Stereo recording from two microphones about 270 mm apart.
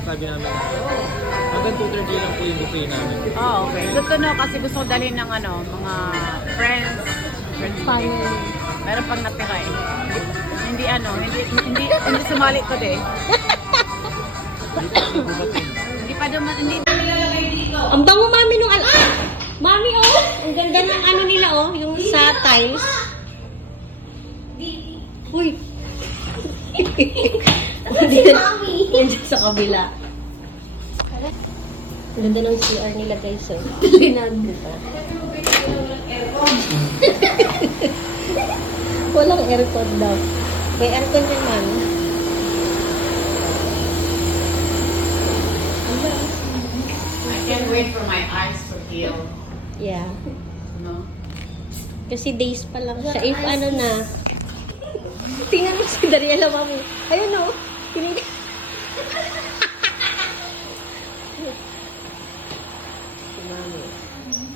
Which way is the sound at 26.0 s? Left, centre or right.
Centre.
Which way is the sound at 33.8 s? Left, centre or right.
Centre.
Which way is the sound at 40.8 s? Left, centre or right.
Centre.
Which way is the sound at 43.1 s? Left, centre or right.
Centre.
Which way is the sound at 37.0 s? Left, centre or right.
Centre.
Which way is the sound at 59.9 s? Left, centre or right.
Centre.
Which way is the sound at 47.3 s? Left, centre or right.
Centre.